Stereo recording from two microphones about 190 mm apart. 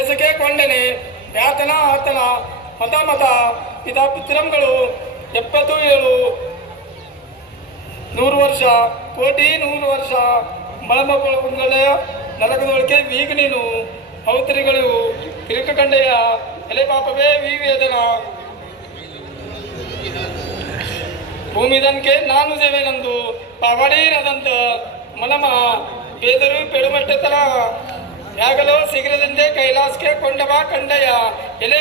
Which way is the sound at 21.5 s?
60° left (ahead or behind).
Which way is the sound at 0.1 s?
50° left (ahead or behind).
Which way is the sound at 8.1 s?
50° left (ahead or behind).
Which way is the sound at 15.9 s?
60° left (ahead or behind).